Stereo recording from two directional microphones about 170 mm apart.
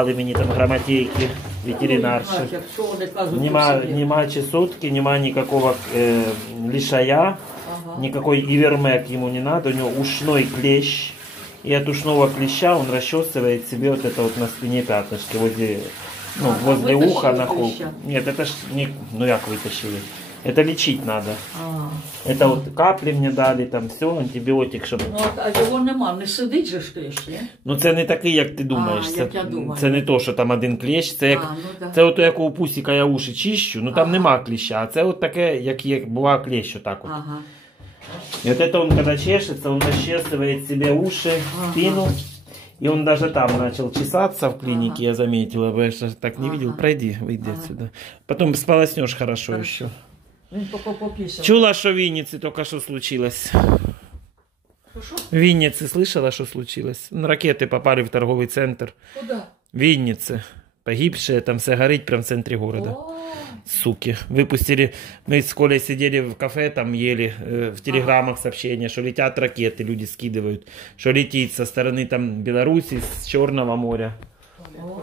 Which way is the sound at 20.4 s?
15° left (ahead or behind).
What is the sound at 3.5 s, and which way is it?
Speech, 20° left (ahead or behind).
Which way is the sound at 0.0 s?
5° right (ahead or behind).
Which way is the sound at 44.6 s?
20° right (ahead or behind).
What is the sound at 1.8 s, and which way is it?
Speech, 10° left (ahead or behind).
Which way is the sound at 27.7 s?
10° left (ahead or behind).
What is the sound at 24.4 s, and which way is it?
Speech, 5° left (ahead or behind).